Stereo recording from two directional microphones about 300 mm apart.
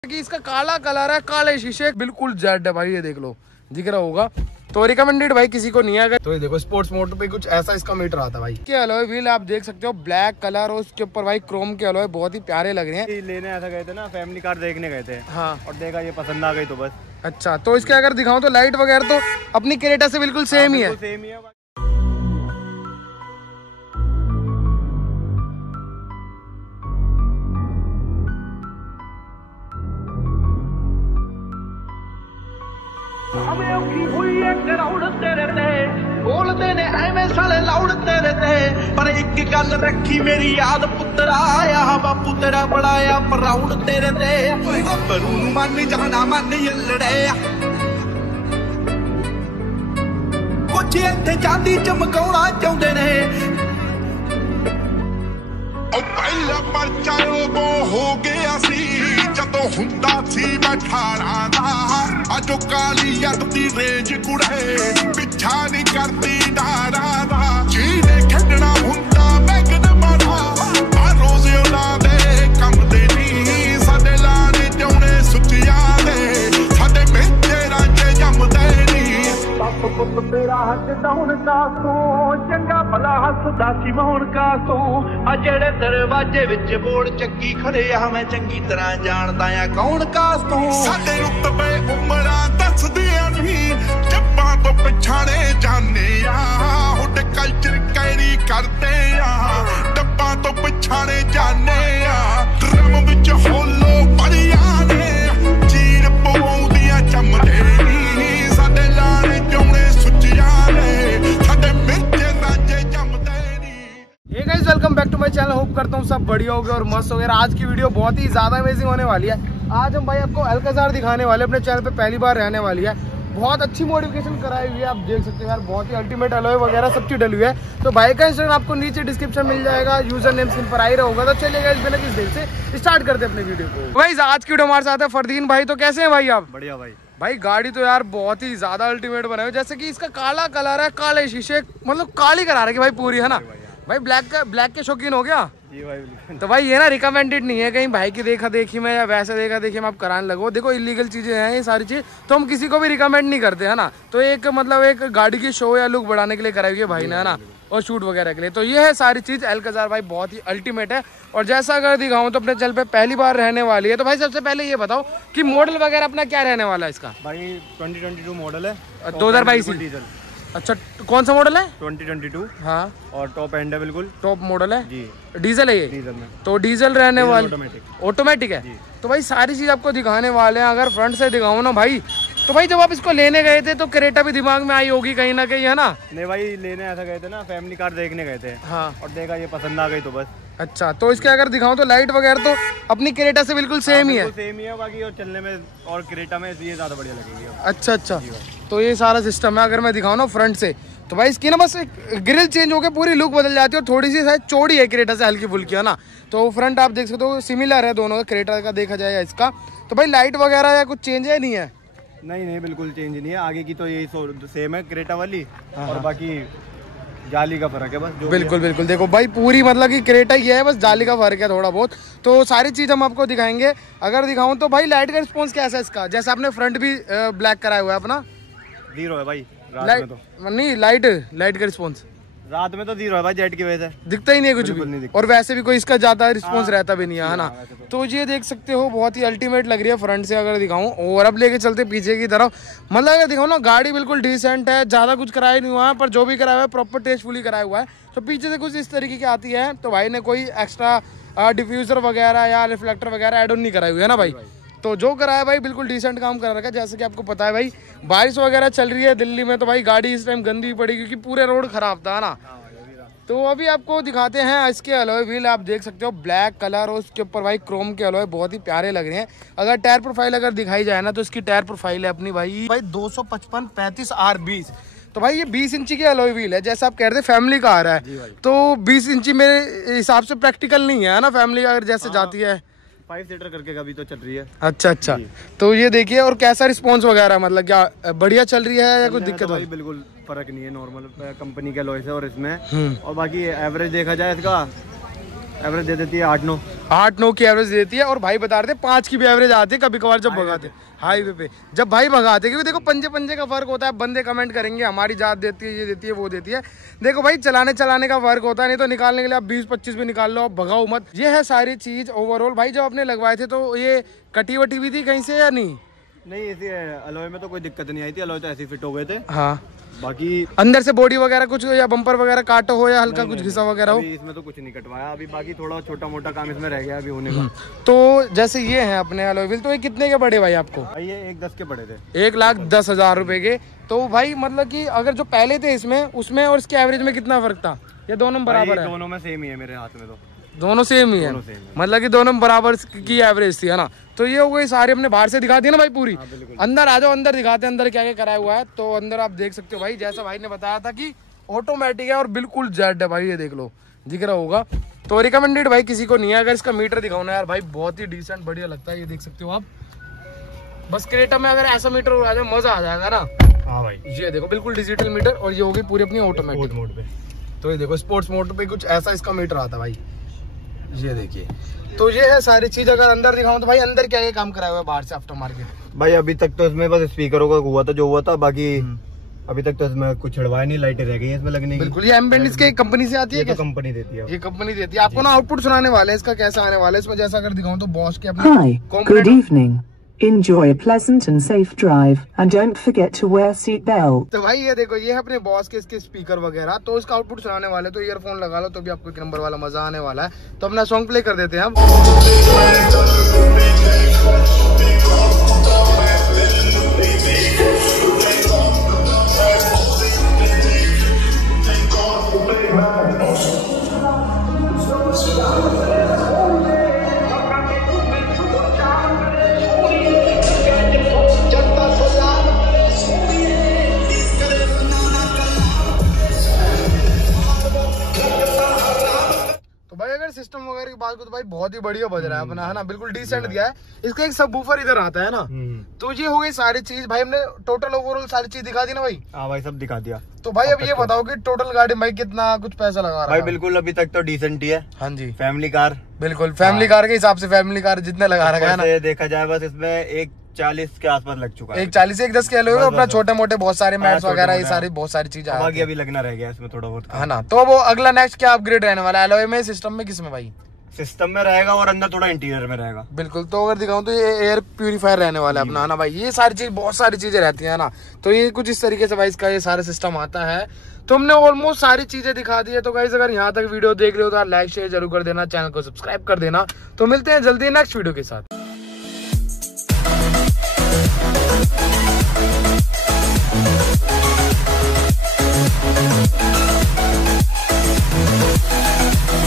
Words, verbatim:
कि इसका काला कलर है, काले शीशे, बिल्कुल जेड है भाई, ये देख लो दिख रहा होगा। तो रिकमेंडेड भाई, किसी को नहीं आएगा। तो ये देखो स्पोर्ट्स मोड पे कुछ ऐसा इसका मीटर आता है भाई। के अलॉय व्हील आप देख सकते हो, ब्लैक कलर और उसके ऊपर भाई क्रोम के अलॉय, बहुत ही प्यारे लग रहे हैं। लेने ऐसा गए थे ना, फैमिली कार देखने गए थे, हाँ, और देखा ये पसंद आ गई तो बस। अच्छा, तो इसके अगर दिखाऊं तो लाइट वगैरह तो अपनी क्रेटा से बिल्कुल सेम ही है, सेम ही है। बोलते ने एवें साले लाउड तेरे ते, पर एक गल रखी मेरी याद पुत्रा आया, बापू तेरा बड़ाया प्राउड तेरे ते। करू मन जाना मन यलड़े, कुछ इत्थे चांदी चमकाउणा चाहुंदे ने। ओ पहला परचा वो हो गया सी जदों हुंदा सी अठारह दा, अजो काली अट दी रेंज कुड़े पिछा नहीं करती डारा दा। जीने खेडना हुंदा बैगन बड़ा, आ रोज उला दे कम दे नी, साडे लाने जाउने सुचिया दे, साडे मेचे रांचे जमदे नी। बाप पुत तेरा हक डाउन का सो, चंगा भला हसदा सी मोहन का सो, आ जेड़े दरवाजे विच बोर्ड चक्की खड़े आ, मैं चंगी तरह जानदा आ कौन का सो। साडे रुतबे उमरा दसदियां नहीं, जब्बां तो पछाणे जाने आ, हुड कल्चर कैरी करदे आ, डब्बां तो पछाणे जाने आ। ड्रम विच होलो परियां ने, चीर पवाउंदियां चमदे नी, साडे लाने जाउने सुचियां ने, साडे मिर्चे राजे जमदे नी। Hey guys, welcome back to my channel. Hope करता हूँ सब बढ़िया हो गया और मस्त हो गया। आज की वीडियो बहुत ही ज्यादा अमेजिंग होने वाली है। आज हम भाई आपको अल्काजार दिखाने वाले, अपने चैनल पे पहली बार रहने वाली है। बहुत अच्छी मॉडिफिकेशन कराई हुई है, आप देख सकते हो यार, बहुत ही अल्टीमेट अलॉय वगैरह सब चीज डली हुई है। तो भाई का इंस्टाग्राम आपको नीचे डिस्क्रिप्शन मिल जाएगा, यूजर नेम स्क्रीन पर आ ही रहा होगा। तो चलिए बिना किसी देर से स्टार्ट करते हैं अपनी वीडियो को। भाई आज की वीडियो हमारे साथ है फरदीन भाई। तो कैसे है भाई आप? बढ़िया भाई। भाई गाड़ी तो यार बहुत ही ज्यादा अल्टीमेट बनाई हुई, जैसे कि इसका काला कलर है, काले शीशे, मतलब काली करा रखी भाई पूरी, है ना भाई? ब्लैक का ब्लैक के शौकीन हो गया जी भाई। तो भाई ये ना रिकमेंडेड नहीं है कहीं भाई की देखा देखी में या वैसे देखा देखी में आप कराने लगो। देखो इलीगल चीजें हैं ये सारी चीज, तो हम किसी को भी रिकमेंड नहीं करते, है ना। तो एक मतलब एक गाड़ी की शो या लुक बढ़ाने के लिए कराई हुई है भाई ने, है ना, और शूट वगैरह के लिए। तो ये है सारी चीज। अल्काजार भाई बहुत ही अल्टीमेट है। और जैसा अगर दिखाऊं तो अपने चैनल पे पहली बार रहने वाली है। तो भाई सबसे पहले ये बताओ कि मॉडल वगैरह अपना क्या रहने वाला है इसका? भाई ट्वेंटी ट्वेंटी टू मॉडल है, दो हजार बाईस डीजल। अच्छा, कौन सा मॉडल है? Twenty twenty two. हाँ, और टॉप एंड है, बिल्कुल टॉप मॉडल है जी। डीजल है ये? डीजल में। तो डीजल रहने वाला, ऑटोमेटिक ऑटोमेटिक है जी। तो भाई सारी चीज आपको दिखाने वाले हैं। अगर फ्रंट से दिखाऊं ना भाई, तो भाई जब आप इसको लेने गए थे तो क्रेटा भी दिमाग में आई होगी कहीं ना कहीं, है ना? नहीं भाई, लेने ऐसा गए थे ना, फैमिली कार देखने गए थे, हाँ, और देखा ये पसंद आ गई तो बस। अच्छा, तो इसके अगर दिखाऊं तो लाइट वगैरह तो अपनी क्रेटा से बिल्कुल सेम ही है, सेम ही है बाकी, और चलने में और क्रेटा में ये ज्यादा बढ़िया लगेगी। अच्छा अच्छा, तो ये सारा सिस्टम है। अगर मैं दिखाऊं ना फ्रंट से, तो भाई इसकी ना बस ग्रिल चेंज होकर पूरी लुक बदल जाती है, और थोड़ी सी शायद चौड़ी है क्रेटा से, हल्की फुल्की, है ना। तो फ्रंट आप देख सकते हो सिमिलर है दोनों का, क्रेटा का देखा जाए इसका। तो भाई लाइट वगैरह या कुछ चेंज है नहीं है? नहीं नहीं, बिल्कुल चेंज नहीं है। आगे की तो यही सेम है क्रेटा वाली, और बाकी जाली का फर्क है बस। बिल्कुल बिल्कुल, देखो भाई पूरी मतलब कि क्रेटा ही है, बस जाली का फर्क है थोड़ा बहुत। तो सारी चीज हम आपको दिखाएंगे। अगर दिखाऊं तो भाई लाइट का रिस्पॉन्स कैसा है इसका? जैसे आपने फ्रंट भी ब्लैक कराया हुआ है अपना, जीरो है भाई रात में तो। नहीं, लाइट लाइट का रिस्पॉन्स रात में तो जीरो है भाई, जेट की वजह से दिखता ही नहीं है कुछ भी, और वैसे भी कोई इसका ज्यादा रिस्पॉन्स रहता भी नहीं है, है ना। तो ये देख सकते हो बहुत ही अल्टीमेट लग रही है फ्रंट से अगर दिखाऊं। और अब लेके चलते पीछे की तरफ, मतलब अगर दिखाऊं ना, गाड़ी बिल्कुल डिसेंट है, ज्यादा कुछ कराया नहीं हुआ है, पर जो भी कराया हुआ है प्रॉपर टेस्टफुली कराया हुआ है। तो पीछे से कुछ इस तरीके की आती है। तो भाई ने कोई एक्स्ट्रा डिफ्यूजर वगैरह या रिफ्लेक्टर वगैरह एड ऑन नहीं कराई हुई है ना भाई। तो जो कराया भाई बिल्कुल डिसेंट काम कर रखा है। जैसे कि आपको पता है भाई बारिश वगैरह चल रही है दिल्ली में, तो भाई गाड़ी इस टाइम गंदी पड़ी क्योंकि पूरे रोड खराब था, ना। तो अभी आपको दिखाते हैं इसके अलॉय व्हील। आप देख सकते हो ब्लैक कलर और उसके ऊपर भाई क्रोम के अलॉय बहुत ही प्यारे लग रहे हैं। अगर टायर प्रोफाइल अगर दिखाई जाए ना तो इसकी टायर प्रोफाइल है अपनी भाई भाई दो सौ पचपन पैंतीस आर बीस। तो भाई ये बीस इंची की अलॉय व्हील है, जैसा आप कह रहे थे फैमिली का आ रहा है, तो बीस इंची मेरे हिसाब से प्रैक्टिकल नहीं है ना फैमिली अगर जैसे हाँ, जाती है फाइव सीटर करके कभी तो चल रही है। अच्छा अच्छा, तो ये देखिए और कैसा रिस्पांस वगैरह मतलब क्या बढ़िया चल रही है या कुछ दिक्कत? तो बिल्कुल फर्क नहीं है नॉर्मल कंपनी के अलॉय से और इसमें। और बाकी एवरेज देखा जाए इसका एवरेज दे देती है आठ नौ आठ नौ की एवरेज देती है। और भाई बता रहे थे पाँच की भी एवरेज आती है कभी कभार जब भगाते हाईवे पे, जब भाई भगाते क्योंकि देखो पंजे पंजे का फर्क होता है। बंदे कमेंट करेंगे हमारी जात देती है, ये देती है, वो देती है। देखो भाई चलाने चलाने का फर्क होता है, नहीं तो निकालने के लिए आप बीस पच्चीस भी निकाल लो, आप भगाओ मत। ये है सारी चीज ओवरऑल। भाई जब आपने लगवाए थे तो ये कटी वटी भी थी कहीं से या नहीं? नहीं, ऐसी अलॉय में तो कोई दिक्कत नहीं आई थी, अलॉय तो ऐसे फिट हो गए थे। हाँ, बाकी अंदर से बॉडी वगैरह कुछ या बम्पर वगैरह काटो हो या हल्का कुछ घिसा वगैरह हो? इसमें तो कुछ नहीं कटवाया अभी, बाकी थोड़ा छोटा मोटा काम इसमें रह गया अभी होने का। तो जैसे ये है अपने अलॉय व्हील, तो ये कितने के पड़े भाई आपको? ये एक दस के पड़े थे, एक लाख दस हजार रुपए के। तो भाई मतलब कि अगर जो पहले थे इसमें उसमें और इसके एवरेज में कितना फर्क था? ये दोनों बराबर है? दोनों में सेम ही है मेरे हाथ में, तो दोनों सेम ही है, मतलब कि दोनों बराबर की एवरेज थी है ना। तो ये हो गई सारी, हमने बाहर से दिखा दी ना भाई पूरी। अंदर आ जाओ, अंदर दिखाते हैं अंदर क्या क्या कराया हुआ है। तो अंदर आप देख सकते हो भाई, जैसा भाई ने बताया था कि ऑटोमेटिक है और बिल्कुल जेड है भाई, ये देख लो दिख रहा होगा। तो रिकमेंडेड भाई किसी को नहीं है। अगर इसका मीटर दिखाओ ना यार भाई बहुत ही डिसेंट बढ़िया लगता है, ये देख सकते हो आप। बस क्रेटा में अगर ऐसा मीटर हो जाए मजा आ जाएगा ना। हाँ भाई, ये देखो बिल्कुल डिजिटल मीटर और ये होगी पूरी अपनी ऑटोमेटिक मोड पे। तो ये देखो स्पोर्ट्स मोड पे कुछ ऐसा इसका मीटर आता है भाई, ये देखिए। तो ये है सारी चीज। अगर अंदर दिखाऊं तो भाई अंदर क्या क्या काम कराया हुआ है बाहर से आफ्टर मार्केट? भाई अभी तक तो इसमें बस स्पीकरों का हुआ था जो हुआ था, बाकी अभी तक तो इसमें कुछ छड़वाया नहीं, लाइटें रह गई हैं इसमें लगने की। बिल्कुल, ये एम्बिएंट इसके कंपनी से आती है, ये कंपनी देती है, ये कंपनी देती है आपको ना। आउटपुट सुनाने वाले हैं इसका कैसा आने वाला है इसमें, जैसा अगर दिखाऊं तो बॉश के अपने good evening, enjoy a pleasant and safe drive and don't forget to wear seat belt। तो भाई ये देखो ये है अपने बॉस के इसके स्पीकर वगैरह, तो इसका आउटपुट सुनाने वाले, तो ईयरफोन लगा लो तो भी आपको एक नंबर वाला मजा आने वाला है। तो अपना सॉन्ग प्ले कर देते हैं हम। सिस्टम वगैरह की बात को तो भाई बहुत ही बढ़िया बज रहा है अपना, है ना, बिल्कुल डिसेंट दिया है। इसका एक सबवूफर इधर आता है ना, तो ये हो गई सारी चीज। भाई हमने टोटल ओवरऑल सारी चीज दिखा दी ना भाई? हाँ भाई सब दिखा दिया। तो भाई अब ये बताओ कि टोटल गाड़ी में कितना कुछ पैसा लगा रहा है? भाई बिल्कुल अभी तक तो डिसेंट ही है। हाँ जी, फैमिली कार, बिल्कुल फैमिली कार के हिसाब से फैमिली कार जितने लगा रखा है ना, देखा जाए बस इसमें एक चालीस के आसपास लग चुका है। एक चालीस एक दस के लोग अपना छोटे मोटे बहुत सारे मैट्स वगैरह ये सारी बहुत सारी चीजें आगे अभी लगना रह गया इसमें थोड़ा बहुत, है ना। तो वो अगला नेक्स्ट क्या अपग्रेड रहने वाला है एलॉय में, सिस्टम में, किसमें भाई? सिस्टम में रहेगा और अंदर थोड़ा इंटीरियर में रहेगा। बिल्कुल, तो अगर दिखाऊं तो ये एयर प्यूरिफायर रहने वाला है अपना, है ना भाई। ये सारी चीज बहुत सारी चीजें रहती है ना, तो ये कुछ इस तरीके से भाई इसका ये सारा सिस्टम आता है। तो हमने ऑलमोस्ट सारी चीजें दिखा दी है। तो गाइस अगर यहाँ तक वीडियो देख रहे हो तो लाइक शेयर जरूर कर देना, चैनल को सब्सक्राइब कर देना। तो मिलते हैं जल्दी नेक्स्ट वीडियो के साथ।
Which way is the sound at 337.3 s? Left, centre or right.
Left.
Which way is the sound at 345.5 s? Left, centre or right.
Left.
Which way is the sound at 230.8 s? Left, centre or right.
Centre.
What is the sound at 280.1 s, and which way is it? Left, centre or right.
Speech, left.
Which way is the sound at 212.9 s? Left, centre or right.
Right.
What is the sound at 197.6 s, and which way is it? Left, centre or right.
Speech, centre.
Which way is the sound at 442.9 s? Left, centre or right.
Centre.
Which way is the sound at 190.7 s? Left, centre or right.
Centre.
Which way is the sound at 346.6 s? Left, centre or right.
Centre.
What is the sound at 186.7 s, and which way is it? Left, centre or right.
Speech, centre.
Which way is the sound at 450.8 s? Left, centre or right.
Centre.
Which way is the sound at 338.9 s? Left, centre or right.
Centre.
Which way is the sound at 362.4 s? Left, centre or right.
Centre.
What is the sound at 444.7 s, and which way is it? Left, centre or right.
Speech, centre.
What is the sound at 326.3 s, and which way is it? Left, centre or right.
A man's voice, centre.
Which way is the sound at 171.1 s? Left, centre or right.
Centre.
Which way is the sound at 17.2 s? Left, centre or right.
Centre.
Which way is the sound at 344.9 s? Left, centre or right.
Left.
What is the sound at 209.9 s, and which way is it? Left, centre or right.
Speech, centre.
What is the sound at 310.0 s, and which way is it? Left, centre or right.
Speech, centre.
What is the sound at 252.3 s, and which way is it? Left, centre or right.
Speech, centre.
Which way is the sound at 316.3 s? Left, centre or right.
Centre.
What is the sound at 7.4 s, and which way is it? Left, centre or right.
Speech, centre.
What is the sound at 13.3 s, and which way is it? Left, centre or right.
Speech, centre.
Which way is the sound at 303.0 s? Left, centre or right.
Centre.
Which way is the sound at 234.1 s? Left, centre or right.
Centre.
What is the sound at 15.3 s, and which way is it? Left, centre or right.
Speech, centre.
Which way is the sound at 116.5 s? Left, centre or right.
Centre.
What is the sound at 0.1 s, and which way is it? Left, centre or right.
Speech, centre.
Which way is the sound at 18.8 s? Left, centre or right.
Centre.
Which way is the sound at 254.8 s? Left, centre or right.
Centre.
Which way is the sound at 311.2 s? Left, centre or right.
Left.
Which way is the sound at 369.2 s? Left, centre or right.
Centre.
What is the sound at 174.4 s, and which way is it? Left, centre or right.
Speech, centre.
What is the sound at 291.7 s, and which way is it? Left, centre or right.
Speech, centre.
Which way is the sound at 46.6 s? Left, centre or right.
Centre.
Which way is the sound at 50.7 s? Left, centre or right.
Centre.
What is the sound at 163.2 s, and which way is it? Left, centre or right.
Speech, centre.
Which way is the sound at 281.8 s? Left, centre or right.
Centre.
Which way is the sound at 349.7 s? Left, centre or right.
Centre.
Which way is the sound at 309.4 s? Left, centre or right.
Left.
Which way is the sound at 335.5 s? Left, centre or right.
Left.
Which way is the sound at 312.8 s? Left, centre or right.
Centre.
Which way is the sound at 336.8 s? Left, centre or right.
Centre.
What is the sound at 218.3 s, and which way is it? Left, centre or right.
Speech, centre.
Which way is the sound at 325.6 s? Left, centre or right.
Centre.